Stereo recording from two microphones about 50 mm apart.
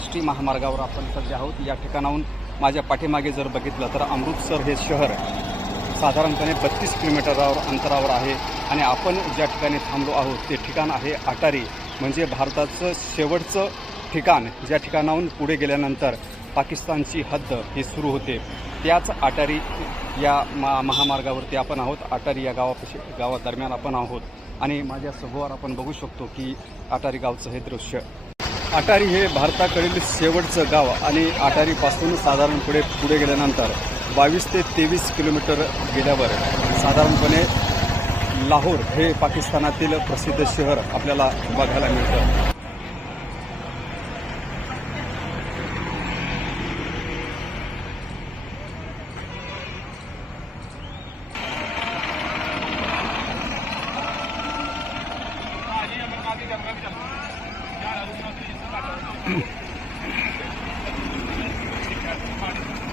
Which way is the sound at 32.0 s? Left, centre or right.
Left.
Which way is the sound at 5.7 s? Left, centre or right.
Left.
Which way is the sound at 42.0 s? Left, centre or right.
Left.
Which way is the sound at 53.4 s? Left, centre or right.
Right.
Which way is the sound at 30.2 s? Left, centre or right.
Right.